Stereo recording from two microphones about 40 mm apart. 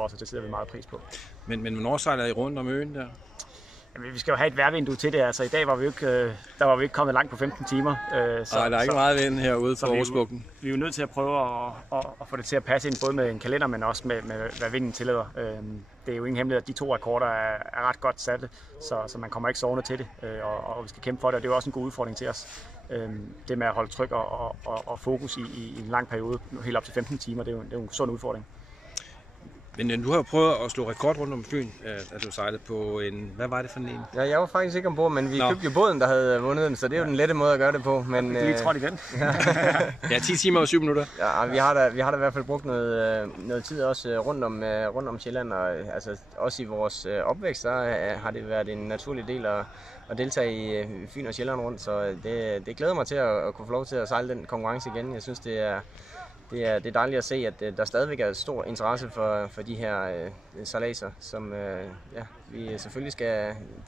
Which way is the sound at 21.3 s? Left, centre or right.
Centre.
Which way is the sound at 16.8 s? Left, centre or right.
Centre.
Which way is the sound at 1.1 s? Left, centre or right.
Centre.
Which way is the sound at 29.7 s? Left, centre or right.
Centre.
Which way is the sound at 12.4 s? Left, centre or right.
Centre.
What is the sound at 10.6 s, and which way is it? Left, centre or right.
Speech, centre.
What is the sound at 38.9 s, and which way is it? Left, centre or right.
Speech, centre.